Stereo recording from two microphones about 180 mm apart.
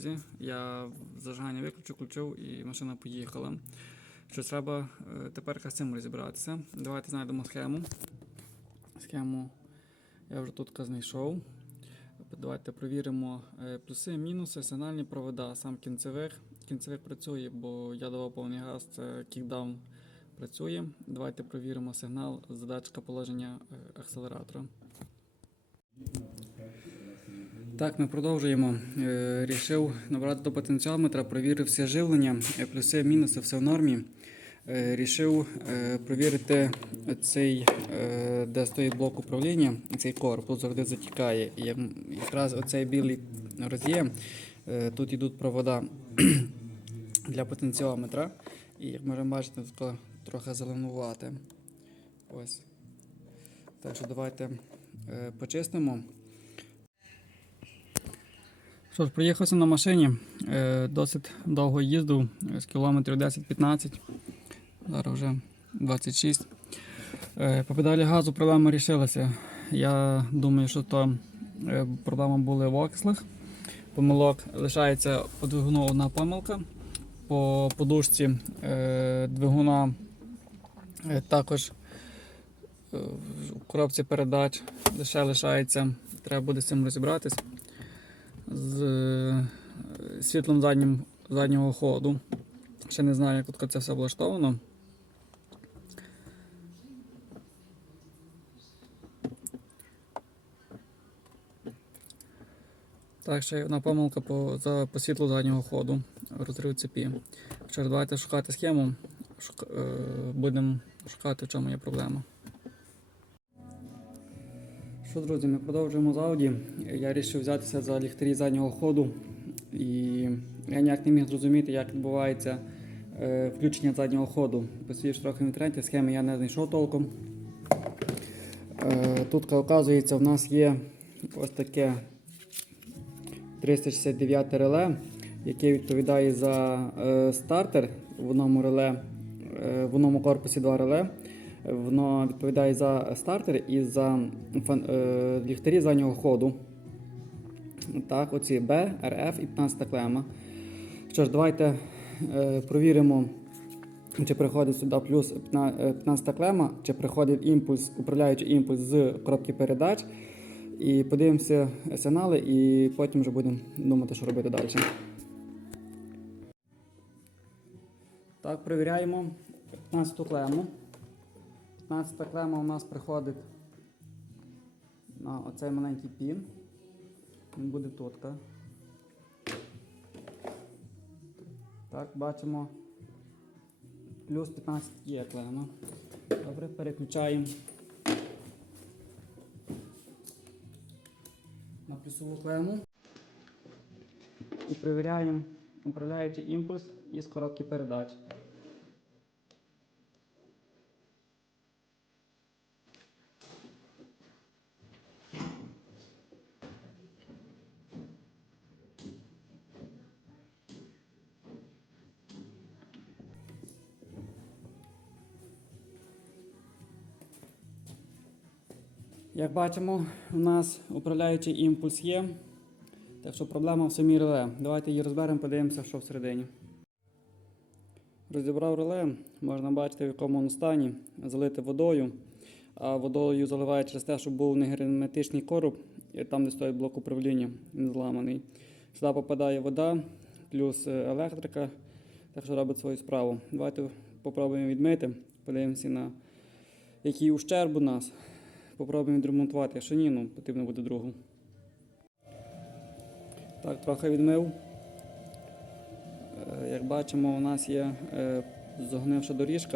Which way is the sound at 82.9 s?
5° right (ahead or behind).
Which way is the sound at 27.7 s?
5° right (ahead or behind).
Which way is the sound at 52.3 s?
Centre (ahead or behind).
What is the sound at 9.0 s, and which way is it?
Speech, centre (ahead or behind).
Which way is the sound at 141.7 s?
10° right (ahead or behind).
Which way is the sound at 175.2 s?
20° left (ahead or behind).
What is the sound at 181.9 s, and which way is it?
A man's voice, 15° left (ahead or behind).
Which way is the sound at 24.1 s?
5° right (ahead or behind).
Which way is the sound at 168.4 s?
5° left (ahead or behind).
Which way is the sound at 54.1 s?
Centre (ahead or behind).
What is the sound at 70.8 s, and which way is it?
Speech, 5° left (ahead or behind).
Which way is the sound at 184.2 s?
15° left (ahead or behind).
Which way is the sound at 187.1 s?
40° left (ahead or behind).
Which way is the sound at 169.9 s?
40° left (ahead or behind).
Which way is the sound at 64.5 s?
Centre (ahead or behind).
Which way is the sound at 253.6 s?
Centre (ahead or behind).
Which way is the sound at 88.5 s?
25° right (ahead or behind).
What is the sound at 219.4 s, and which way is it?
Speech, 10° left (ahead or behind).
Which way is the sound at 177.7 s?
15° left (ahead or behind).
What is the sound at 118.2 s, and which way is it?
Speech, centre (ahead or behind).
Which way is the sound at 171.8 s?
20° left (ahead or behind).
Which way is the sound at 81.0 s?
Centre (ahead or behind).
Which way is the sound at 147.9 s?
10° right (ahead or behind).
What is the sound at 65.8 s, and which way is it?
Speech, centre (ahead or behind).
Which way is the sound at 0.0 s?
10° right (ahead or behind).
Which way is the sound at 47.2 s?
5° right (ahead or behind).